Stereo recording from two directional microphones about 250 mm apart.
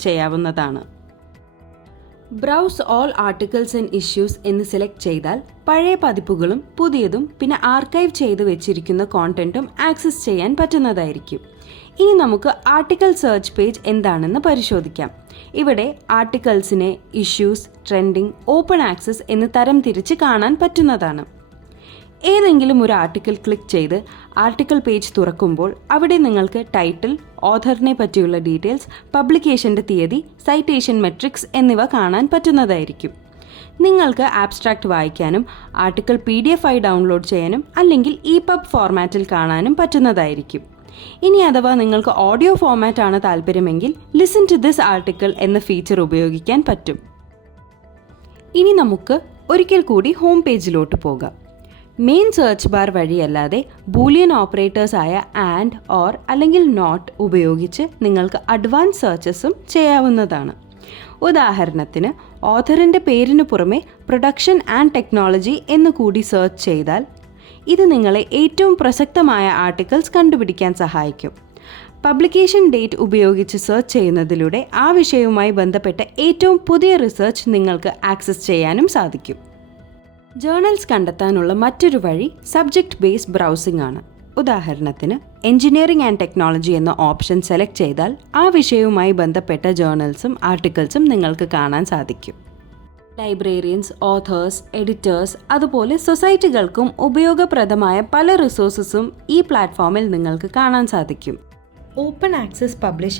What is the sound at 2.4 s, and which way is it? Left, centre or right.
A woman's voice, right.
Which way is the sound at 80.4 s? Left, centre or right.
Right.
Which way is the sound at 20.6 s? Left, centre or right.
Right.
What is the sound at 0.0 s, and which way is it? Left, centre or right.
Speech, right.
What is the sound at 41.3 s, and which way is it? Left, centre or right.
Speech, right.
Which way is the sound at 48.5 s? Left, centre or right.
Right.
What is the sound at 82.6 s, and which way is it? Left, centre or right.
A woman's voice, right.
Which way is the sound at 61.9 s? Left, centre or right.
Right.